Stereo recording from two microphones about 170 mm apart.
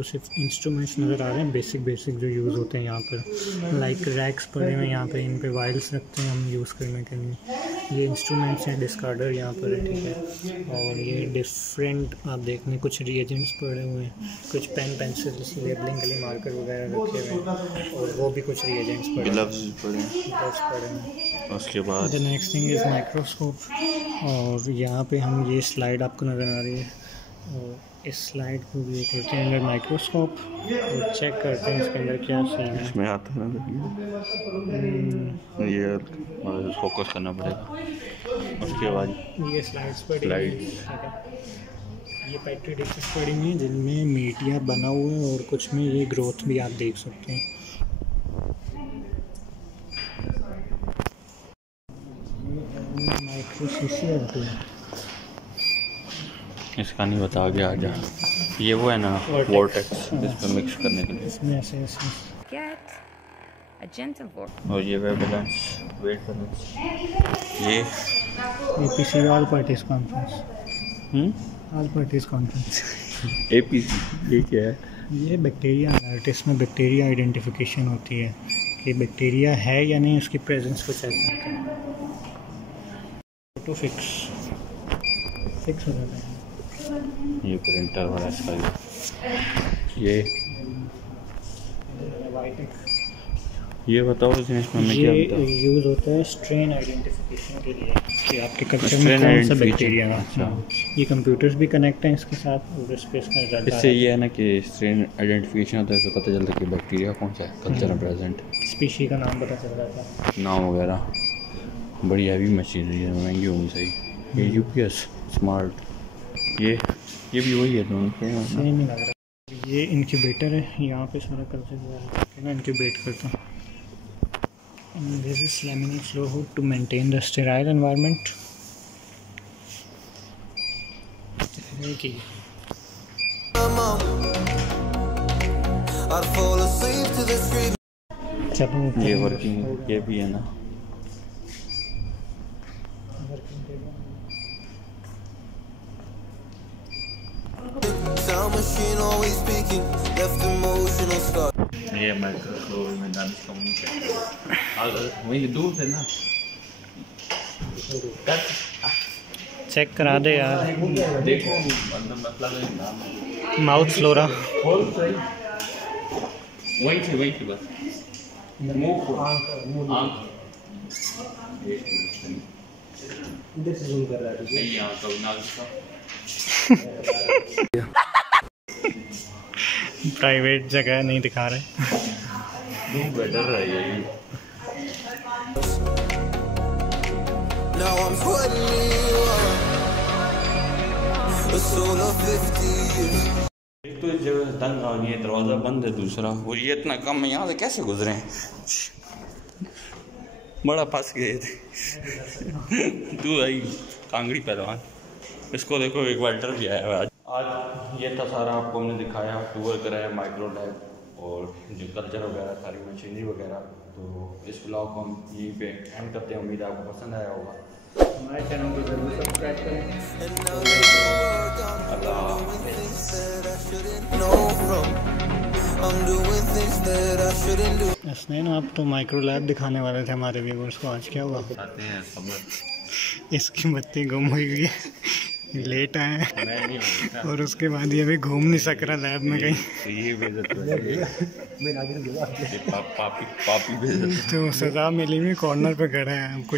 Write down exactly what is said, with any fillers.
सिर्फ इंस्ट्रूमेंट्स नज़र आ रहे हैं, बेसिक बेसिक जो यूज़ होते हैं यहाँ पर, लाइक रैक्स पड़े हुए हैं यहाँ पे, इन पे वायल्स रखते हैं हम यूज़ करने के लिए। ये इंस्ट्रूमेंट्स हैं, डिस्कार्डर यहाँ पर है, ठीक है। और ये डिफरेंट आप देख लें, कुछ रिएजेंट्स पड़े हुए हैं, कुछ पेन पेंसिल्स लेबलिंग के लिए मार्कर वगैरह रखे हुए हैं, और वो भी कुछ रिएजेंट्स पड़े, ग्लव्स पड़े ग्लव्स पड़े हैं। उसके बाद the next thing is microscope. और यहाँ पे हम ये स्लाइड आपको नज़र आ रही है, और इस स्लाइड को व्यू करते हैं अंदर माइक्रोस्कोप और चेक करते हैं इसके अंदर क्या सीन है। इसमें आता है ना, ये फोकस करना पड़ेगा। उसके बाद ये स्लाइड्स पड़ी स्लाइड्स ये पेट्री डिशेस पड़ी हुई हैं जिनमें मीडिया बना हुआ है, और कुछ में ये ग्रोथ भी आप देख सकते हैं। माइक्रो शीशी आती है, इसका नहीं बता गया आजा। ये वो है ना वोर्टेक्स, इसको मिक्स करने के लिए इसमें ऐसे ऐसे और ये वेट बैलेंस वेट बैलेंस ये एपीसी ऑल पार्टीज कॉन्फ्रेंस हम्म ऑल पार्टीज कॉन्फ्रेंस एपीसी ये क्या है? ये बैक्टीरिया एनालिसिस में बैक्टीरिया आइडेंटिफिकेशन होती है कि बैक्टीरिया है या नहीं, उसकी प्रेजेंस को चेक करते हैं। फोटो फिक्स फिक्स हो जाता है। ये प्रिंटर वाला इसका ये ये बताओ इसमें में क्या होता है? यूज़ होता है स्ट्रेन आइडेंटिफिकेशन के लिए कि आपके कल्चर में कौन सा बैक्टीरिया है। अच्छा, ये कंप्यूटर्स भी कनेक्ट हैं इसके साथ, और स्पेस का रिजल्ट इससे ये है ना कि स्ट्रेन आइडेंटिफिकेशन होता है, तो पता चलता है कि बैक्टीरिया कौन सा है कल्चर में प्रेजेंट, स्पीशी का नाम पता चल जाता है, नाम वगैरह। बड़ी हैवी मशीनरी है, महंगी होनी चाहिए। ये यूपीएस स्मार्ट, ये ये भी वही है, दोनों सेम ही लग रहा है। ये इनक्यूबेटर है, यहाँ पे सारा कल्चर वगैरह ना इनक्यूबेट करता है। And this is laminate flow hood to maintain the sterile environment. ये वर्किंग ये भी है ना, ये माइक्रोस्कोप में दानिश का मुंह है, अगर वही दूर से ना चेक करा दे यार। देखो अंदर मसला नहीं, माउथ फ्लोरा वही थी वही थी बस मुंह आंख आंख इधर से जूम कर रहा है, सही यहां तो नाक का प्राइवेट जगह नहीं दिखा रहे। बेटर है ये। एक तो जगह तंग आ गई है, दरवाज़ा बंद है, दूसरा और ये इतना कम है, यहाँ से कैसे गुजरे हैं? बड़ा फंस गए थे। तू आई कांगड़ी पहलवान, इसको देखो एक वेल्डर भी आया आज। आज ये था सारा आपको हमने दिखाया, टूर कराया माइक्रो लैब और जो कल्चर वगैरह सारी मशीनरी वगैरह। तो इस ब्लॉग को हम यहीं पे एंड करते हैं, उम्मीद आपको पसंद आया होगा। हमारे चैनल को जरूर सब्सक्राइब करें। हसनैन, आप तो माइक्रो लैब दिखाने वाले थे हमारे व्यूअर्स को, आज क्या हुआ? इसकी बत्ती गुम हुई हुई है, लेट आए और उसके बाद ये भी घूम नहीं सक रहा लैब में कहीं। ये पापी पापी तो सजा मिली हुई, कॉर्नर पे खड़ा है, कुछ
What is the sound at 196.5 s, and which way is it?
A man's voice, 15° left (ahead or behind).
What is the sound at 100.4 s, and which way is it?
Speech, 90° left.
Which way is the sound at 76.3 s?
80° left.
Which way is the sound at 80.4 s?
30° left (ahead or behind).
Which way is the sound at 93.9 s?
25° left (ahead or behind).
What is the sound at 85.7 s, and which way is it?
Speech, 75° left (ahead or behind).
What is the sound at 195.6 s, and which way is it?
A man's voice, 35° left (ahead or behind).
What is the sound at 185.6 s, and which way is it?
Music, centre (ahead or behind).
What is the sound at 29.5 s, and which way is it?
Speech, 50° left (ahead or behind).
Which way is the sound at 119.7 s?
60° left (ahead or behind).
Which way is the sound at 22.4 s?
55° left (ahead or behind).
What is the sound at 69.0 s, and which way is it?
Speech, 65° left (ahead or behind).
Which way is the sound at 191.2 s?
Centre (ahead or behind).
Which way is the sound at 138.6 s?
20° left (ahead or behind).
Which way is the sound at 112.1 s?
20° left (ahead or behind).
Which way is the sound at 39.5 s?
60° left (ahead or behind).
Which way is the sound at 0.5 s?
30° left (ahead or behind).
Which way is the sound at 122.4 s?
25° left (ahead or behind).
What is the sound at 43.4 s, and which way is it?
Speech, 55° left (ahead or behind).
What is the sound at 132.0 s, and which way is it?
Speech, 30° left (ahead or behind).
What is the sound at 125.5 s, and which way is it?
Speech, 45° left (ahead or behind).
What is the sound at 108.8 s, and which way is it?
Speech, 55° left (ahead or behind).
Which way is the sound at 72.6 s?
15° left (ahead or behind).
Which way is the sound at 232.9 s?
30° left (ahead or behind).